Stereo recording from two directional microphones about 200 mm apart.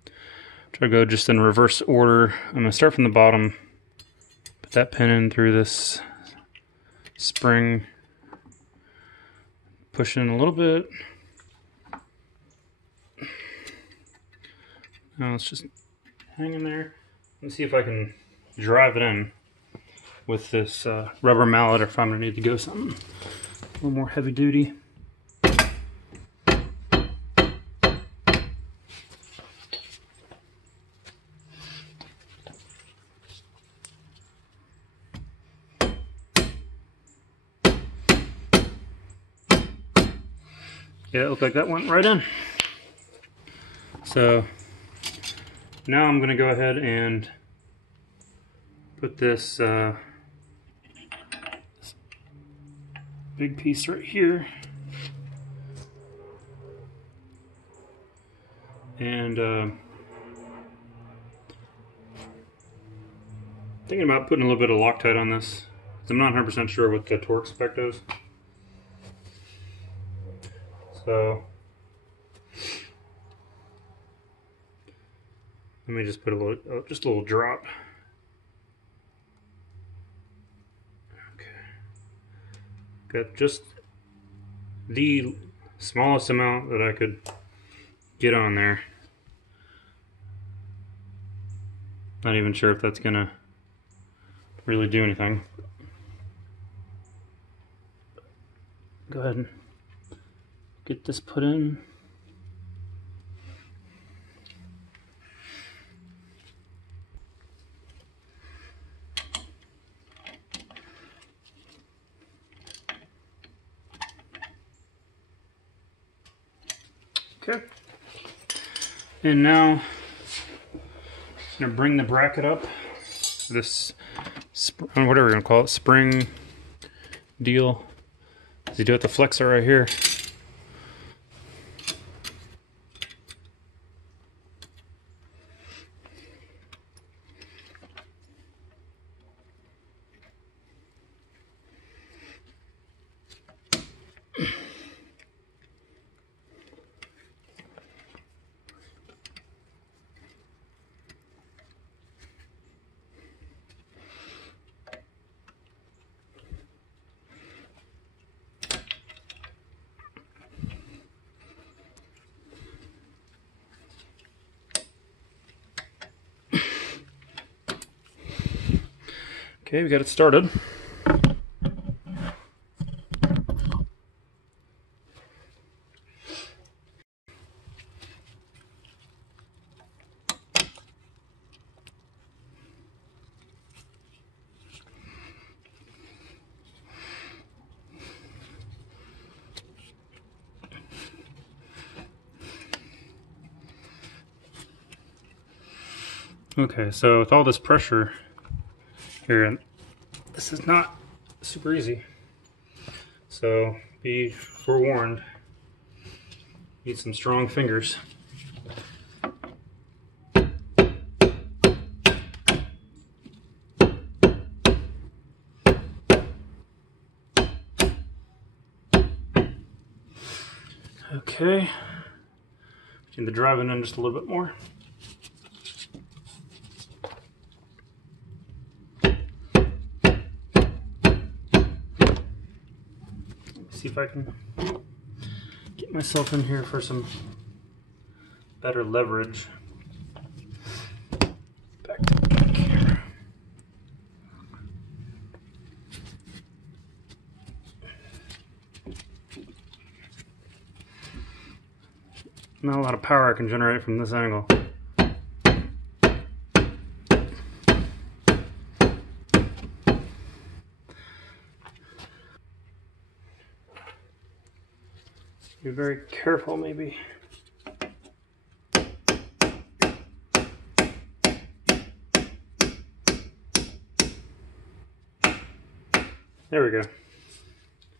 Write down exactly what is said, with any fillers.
Try to go just in reverse order. I'm going to start from the bottom, put that pin in through this spring, push in a little bit. Now it's just hang in there. Let's see if I can drive it in with this uh, rubber mallet, or if I'm going to need to go something a little more heavy duty. Yeah, it looked like that went right in. So now I'm going to go ahead and put this, uh, this big piece right here, and uh, thinking about putting a little bit of Loctite on this. I'm not one hundred percent sure what the torque spec is. So let me just put a little, uh, just a little drop. Okay, got just the smallest amount that I could get on there. Not even sure if that's gonna really do anything. Go ahead and get this put in. Okay. And now I'm gonna bring the bracket up. This, whatever you're gonna call it, spring deal. As you do with the flexor right here. Okay, we got it started. Okay, so with all this pressure here, this is not super easy. So be forewarned, need some strong fingers. Okay, need to drive it in just a little bit more. See if I can get myself in here for some better leverage. Back to the camera. Not a lot of power I can generate from this angle. Be very careful, maybe. There we go.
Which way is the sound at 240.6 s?
15° left (ahead or behind).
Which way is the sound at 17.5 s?
55° left (ahead or behind).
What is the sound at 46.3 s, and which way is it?
Speech, 50° left (ahead or behind).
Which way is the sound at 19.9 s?
40° left (ahead or behind).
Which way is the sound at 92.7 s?
40° left (ahead or behind).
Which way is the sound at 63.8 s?
50° left (ahead or behind).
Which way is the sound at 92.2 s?
35° left (ahead or behind).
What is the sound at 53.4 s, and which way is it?
Speech, 45° left (ahead or behind).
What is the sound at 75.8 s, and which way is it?
Speech, 55° left (ahead or behind).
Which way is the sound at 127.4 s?
45° left (ahead or behind).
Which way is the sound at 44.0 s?
45° left (ahead or behind).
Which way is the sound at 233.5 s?
25° left (ahead or behind).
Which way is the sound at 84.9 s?
55° left (ahead or behind).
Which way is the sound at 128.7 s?
45° left (ahead or behind).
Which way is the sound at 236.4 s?
20° left (ahead or behind).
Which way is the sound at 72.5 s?
50° left (ahead or behind).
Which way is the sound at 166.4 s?
40° left (ahead or behind).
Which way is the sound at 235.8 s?
40° left (ahead or behind).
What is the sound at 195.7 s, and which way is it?
Speech, 45° left (ahead or behind).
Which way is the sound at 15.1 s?
50° left (ahead or behind).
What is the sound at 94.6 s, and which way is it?
Speech, 35° left (ahead or behind).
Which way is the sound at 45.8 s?
50° left (ahead or behind).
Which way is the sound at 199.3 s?
50° left (ahead or behind).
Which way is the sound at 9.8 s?
50° left (ahead or behind).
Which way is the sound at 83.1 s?
55° left (ahead or behind).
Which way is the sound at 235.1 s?
20° left (ahead or behind).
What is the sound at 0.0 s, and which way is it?
Speech, 50° left (ahead or behind).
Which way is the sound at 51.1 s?
10° left (ahead or behind).